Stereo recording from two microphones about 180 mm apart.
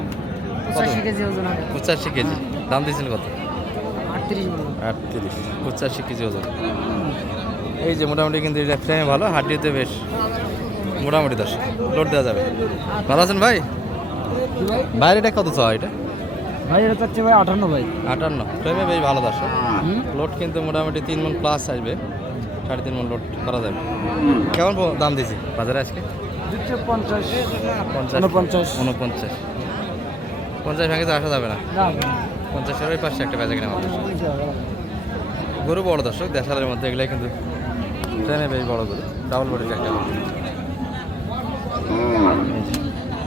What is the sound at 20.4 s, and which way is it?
Speech, 5° left (ahead or behind).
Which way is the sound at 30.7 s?
5° left (ahead or behind).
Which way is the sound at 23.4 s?
5° left (ahead or behind).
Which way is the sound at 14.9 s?
25° left (ahead or behind).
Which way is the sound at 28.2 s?
15° right (ahead or behind).